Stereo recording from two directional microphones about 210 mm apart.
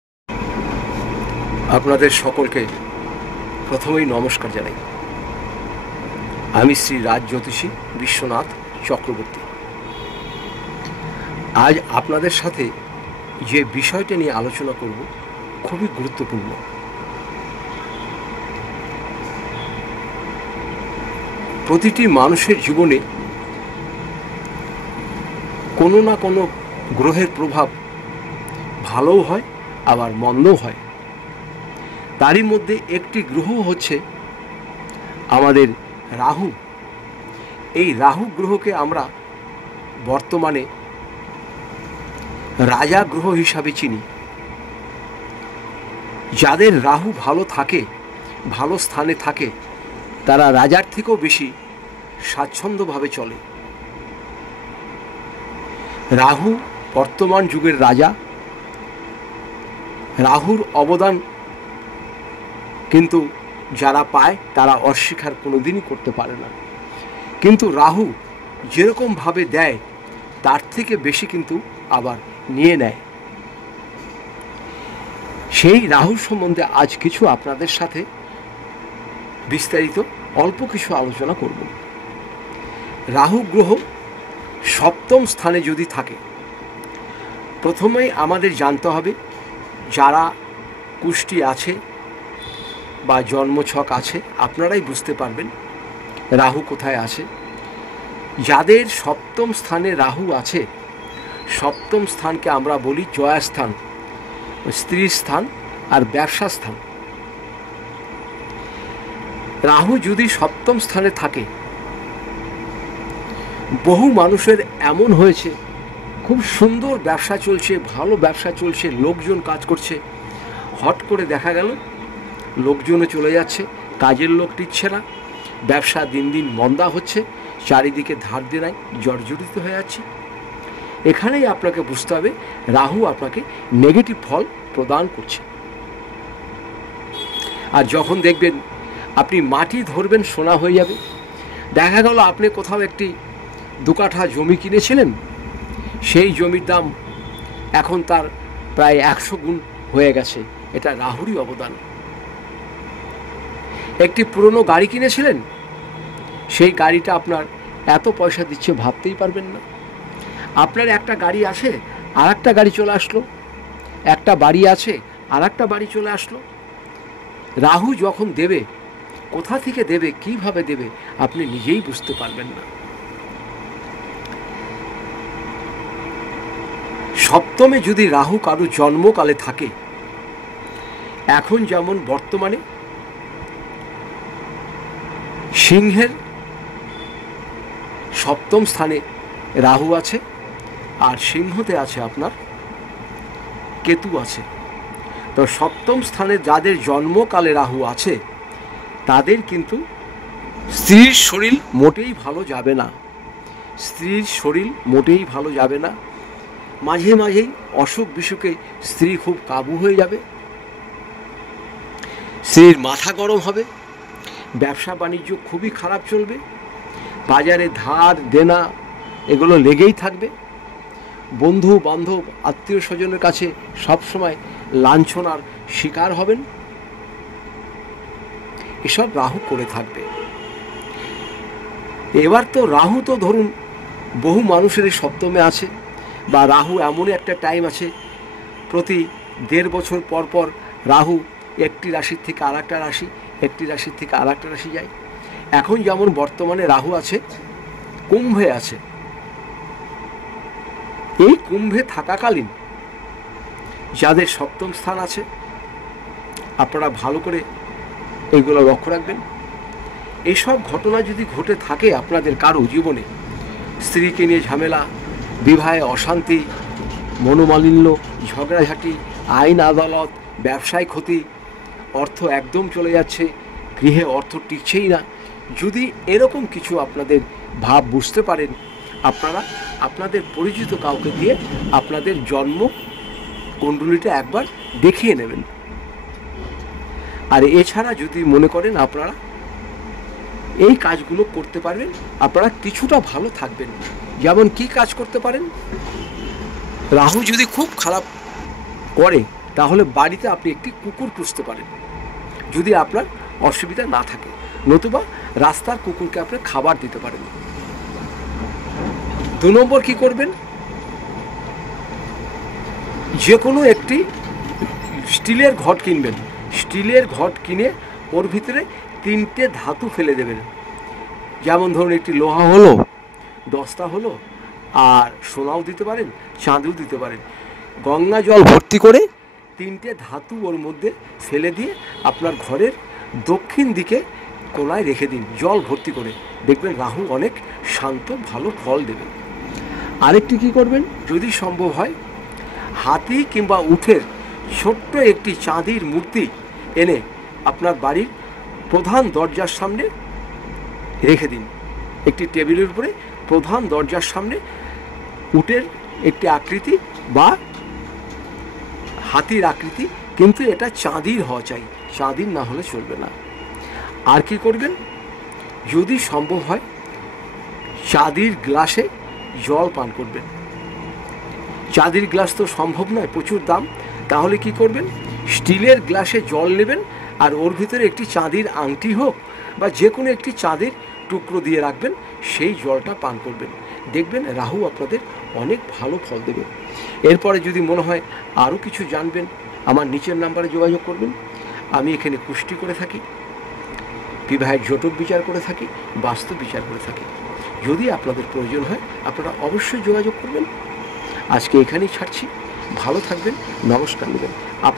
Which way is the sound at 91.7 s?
55° left (ahead or behind).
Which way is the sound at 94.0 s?
50° left (ahead or behind).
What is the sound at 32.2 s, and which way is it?
Speech, 55° left (ahead or behind).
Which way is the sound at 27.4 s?
10° left (ahead or behind).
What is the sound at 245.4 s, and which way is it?
A man's voice, 55° left (ahead or behind).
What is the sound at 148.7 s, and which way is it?
A man's voice, 50° left (ahead or behind).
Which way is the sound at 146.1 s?
55° left (ahead or behind).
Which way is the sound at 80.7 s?
40° left (ahead or behind).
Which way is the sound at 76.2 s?
40° left (ahead or behind).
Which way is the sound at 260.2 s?
60° left (ahead or behind).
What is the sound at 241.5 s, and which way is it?
Speech, 50° left (ahead or behind).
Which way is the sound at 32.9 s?
45° left (ahead or behind).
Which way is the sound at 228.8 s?
40° left (ahead or behind).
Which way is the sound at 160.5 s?
60° left (ahead or behind).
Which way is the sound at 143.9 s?
45° left (ahead or behind).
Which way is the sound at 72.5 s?
45° left (ahead or behind).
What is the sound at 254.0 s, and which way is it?
A man's voice, 70° left (ahead or behind).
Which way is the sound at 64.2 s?
50° left (ahead or behind).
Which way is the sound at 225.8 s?
45° left (ahead or behind).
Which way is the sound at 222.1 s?
40° left (ahead or behind).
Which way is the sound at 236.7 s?
Centre (ahead or behind).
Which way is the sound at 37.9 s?
Centre (ahead or behind).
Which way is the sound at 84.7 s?
45° left (ahead or behind).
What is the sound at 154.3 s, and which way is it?
Speech, centre (ahead or behind).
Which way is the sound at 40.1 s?
Centre (ahead or behind).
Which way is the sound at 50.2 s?
45° left (ahead or behind).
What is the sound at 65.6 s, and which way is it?
A man's voice, 35° left (ahead or behind).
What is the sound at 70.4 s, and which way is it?
A man's voice, 50° left (ahead or behind).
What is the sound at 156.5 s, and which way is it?
A man's voice, 50° left (ahead or behind).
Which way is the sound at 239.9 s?
Centre (ahead or behind).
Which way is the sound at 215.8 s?
55° left (ahead or behind).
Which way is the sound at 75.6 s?
50° left (ahead or behind).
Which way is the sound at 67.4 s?
45° left (ahead or behind).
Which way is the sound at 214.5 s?
Centre (ahead or behind).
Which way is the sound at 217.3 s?
60° left (ahead or behind).